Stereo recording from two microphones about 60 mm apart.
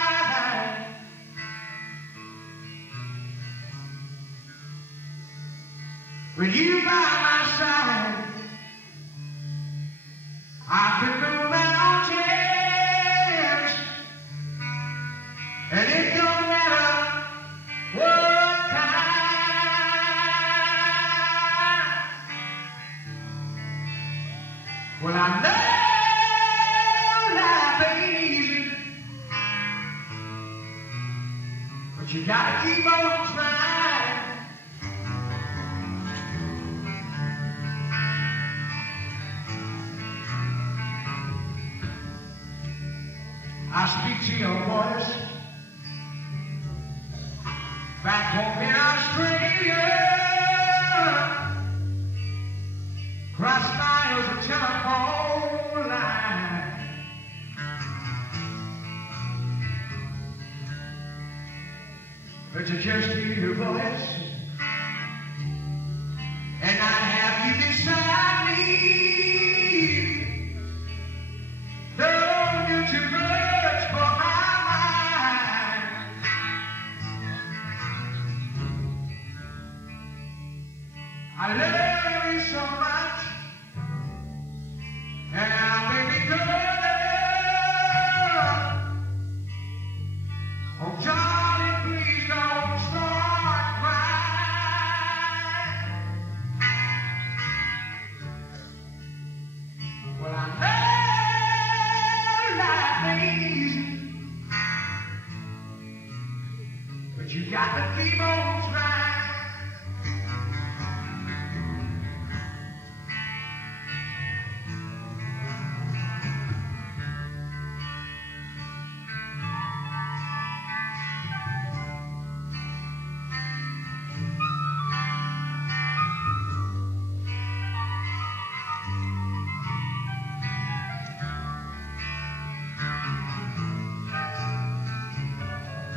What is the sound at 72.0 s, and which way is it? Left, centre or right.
Music, left.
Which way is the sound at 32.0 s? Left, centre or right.
Left.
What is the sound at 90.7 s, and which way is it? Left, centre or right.
Music, left.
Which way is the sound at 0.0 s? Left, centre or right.
Left.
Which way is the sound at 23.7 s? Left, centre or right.
Left.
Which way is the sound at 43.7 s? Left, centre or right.
Left.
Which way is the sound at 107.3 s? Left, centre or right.
Left.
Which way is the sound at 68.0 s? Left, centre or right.
Left.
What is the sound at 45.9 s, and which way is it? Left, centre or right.
Music, left.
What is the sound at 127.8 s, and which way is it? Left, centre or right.
Music, left.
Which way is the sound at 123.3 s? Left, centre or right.
Left.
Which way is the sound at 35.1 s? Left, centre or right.
Left.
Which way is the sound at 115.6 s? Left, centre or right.
Left.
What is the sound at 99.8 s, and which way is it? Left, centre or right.
Music, left.